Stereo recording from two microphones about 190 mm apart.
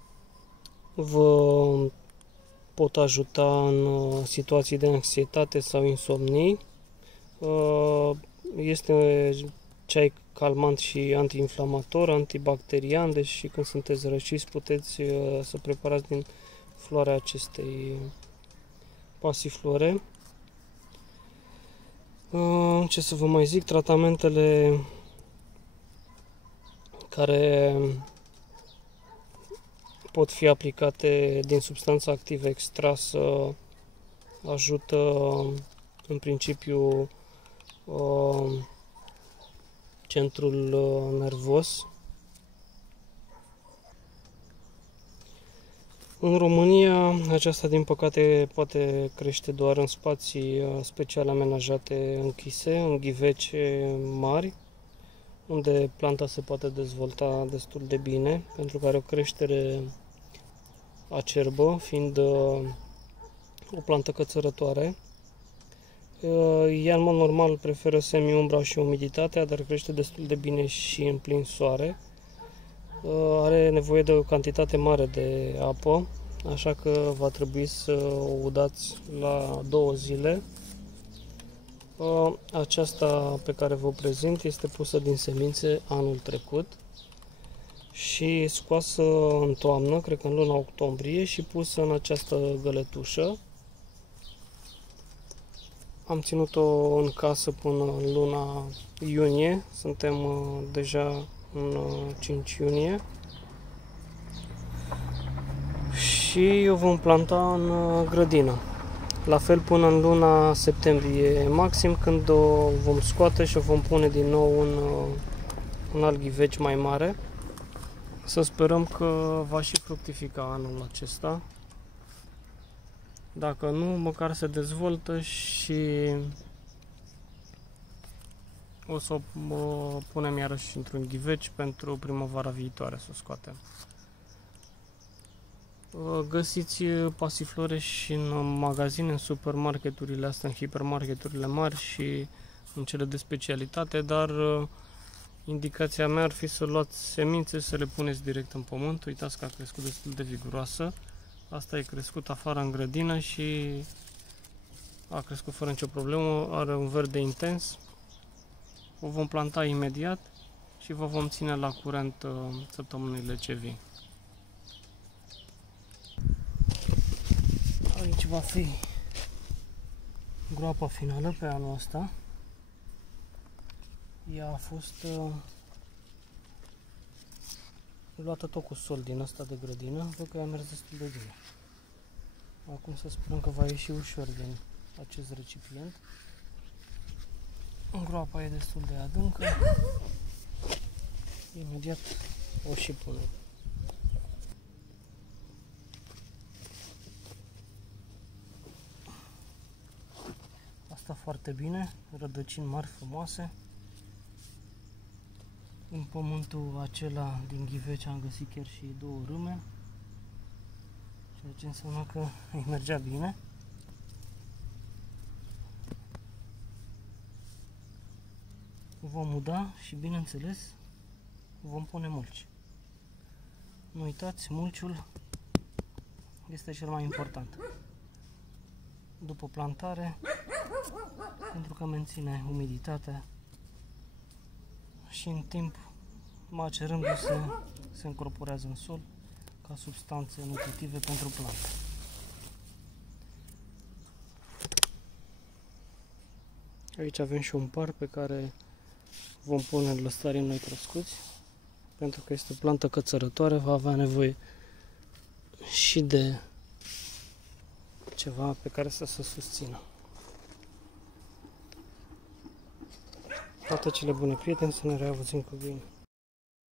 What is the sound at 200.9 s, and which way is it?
Speech, 10° left (ahead or behind).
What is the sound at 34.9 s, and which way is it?
Speech, 35° left (ahead or behind).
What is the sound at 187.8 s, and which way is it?
Speech, 5° left (ahead or behind).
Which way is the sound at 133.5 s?
10° left (ahead or behind).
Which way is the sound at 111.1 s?
5° left (ahead or behind).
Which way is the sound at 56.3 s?
20° left (ahead or behind).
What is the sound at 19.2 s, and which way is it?
Speech, 30° left (ahead or behind).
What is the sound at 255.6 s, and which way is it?
Speech, 40° left (ahead or behind).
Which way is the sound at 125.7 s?
20° left (ahead or behind).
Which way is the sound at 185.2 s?
20° left (ahead or behind).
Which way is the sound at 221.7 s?
5° left (ahead or behind).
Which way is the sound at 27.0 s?
30° left (ahead or behind).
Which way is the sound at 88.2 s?
40° left (ahead or behind).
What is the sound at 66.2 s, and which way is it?
Speech, 40° left (ahead or behind).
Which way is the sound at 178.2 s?
20° left (ahead or behind).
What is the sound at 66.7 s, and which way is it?
Speech, 40° left (ahead or behind).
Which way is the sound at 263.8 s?
5° right (ahead or behind).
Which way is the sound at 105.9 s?
5° right (ahead or behind).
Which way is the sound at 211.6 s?
Centre (ahead or behind).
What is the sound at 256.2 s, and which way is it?
Speech, 20° left (ahead or behind).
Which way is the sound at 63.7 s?
40° left (ahead or behind).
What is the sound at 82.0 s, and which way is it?
Speech, 25° left (ahead or behind).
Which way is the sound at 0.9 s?
30° left (ahead or behind).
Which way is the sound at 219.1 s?
5° left (ahead or behind).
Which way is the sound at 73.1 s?
40° left (ahead or behind).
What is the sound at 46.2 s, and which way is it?
Speech, 35° left (ahead or behind).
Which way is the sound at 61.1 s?
35° left (ahead or behind).